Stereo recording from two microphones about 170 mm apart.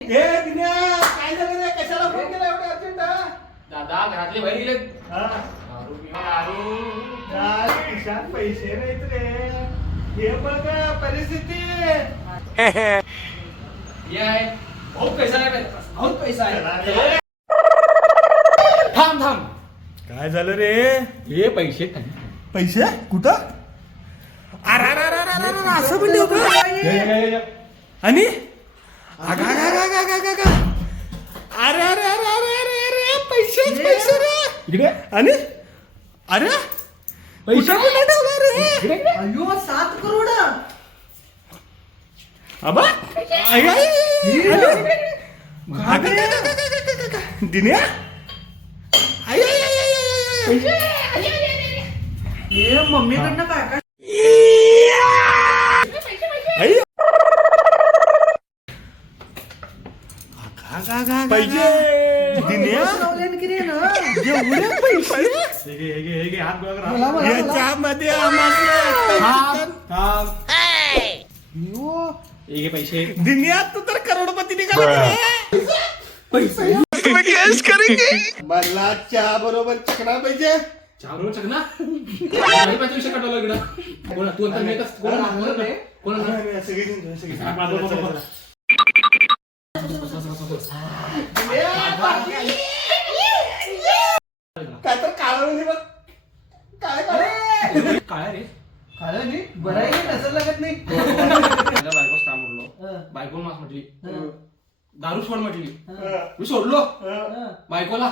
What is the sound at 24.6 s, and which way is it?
A man's voice, 10° right (ahead or behind).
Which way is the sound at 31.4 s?
10° left (ahead or behind).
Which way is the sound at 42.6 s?
10° left (ahead or behind).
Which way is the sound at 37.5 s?
25° right (ahead or behind).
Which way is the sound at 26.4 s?
Centre (ahead or behind).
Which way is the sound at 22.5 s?
20° right (ahead or behind).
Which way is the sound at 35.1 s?
10° right (ahead or behind).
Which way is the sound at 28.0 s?
10° right (ahead or behind).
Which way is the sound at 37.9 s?
15° right (ahead or behind).